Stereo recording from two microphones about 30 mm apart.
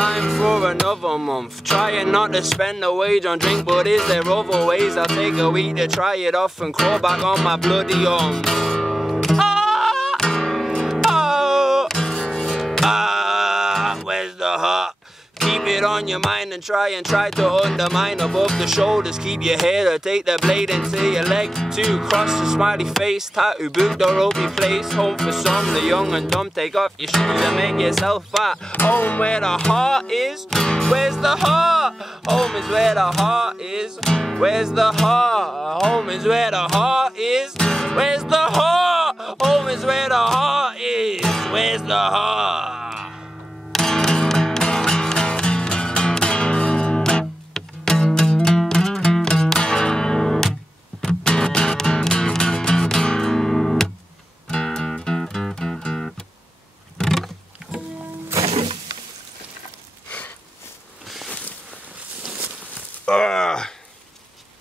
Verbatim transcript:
Time for another month, trying not to spend a wage on drink, but is there other ways? I'll take a week to try it off and crawl back on my bloody arms. Ah, oh, ah, where's the heart? Keep it on your mind and try and try to undermine above the shoulders. Keep your head or take the blade into your leg. Two, cross the smiley face, tattoo boot the ropey place. Home for some, the young and dumb. Take off your shoes and make yourself back home where the heart is. Where's the heart? Home is where the heart is. Where's the heart? Home is where the heart is. Where's the heart? Home is where the heart is. Where's the heart? Ugh.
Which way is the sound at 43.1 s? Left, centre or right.
Centre.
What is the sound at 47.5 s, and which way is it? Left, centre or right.
Music, centre.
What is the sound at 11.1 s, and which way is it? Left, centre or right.
Music, centre.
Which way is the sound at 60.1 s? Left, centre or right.
Left.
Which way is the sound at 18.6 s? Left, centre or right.
Centre.